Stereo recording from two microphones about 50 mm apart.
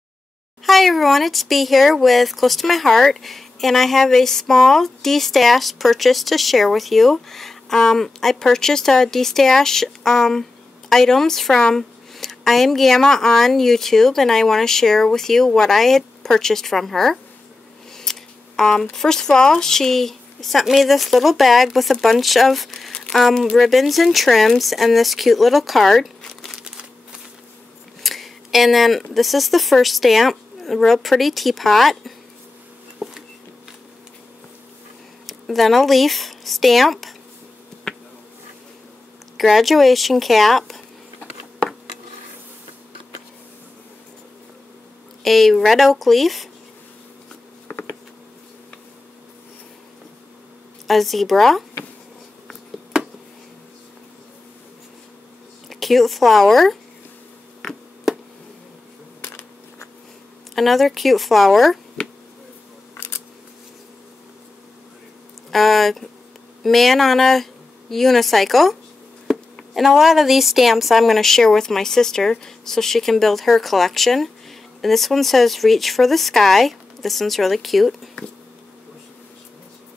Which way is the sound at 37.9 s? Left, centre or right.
Centre.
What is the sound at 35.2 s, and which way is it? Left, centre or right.
Speech, centre.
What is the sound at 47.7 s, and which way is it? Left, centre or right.
Insect, left.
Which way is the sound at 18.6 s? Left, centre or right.
Centre.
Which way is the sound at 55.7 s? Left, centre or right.
Centre.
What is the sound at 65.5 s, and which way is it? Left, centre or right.
Speech, centre.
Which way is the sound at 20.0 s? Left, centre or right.
Centre.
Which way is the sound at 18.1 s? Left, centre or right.
Centre.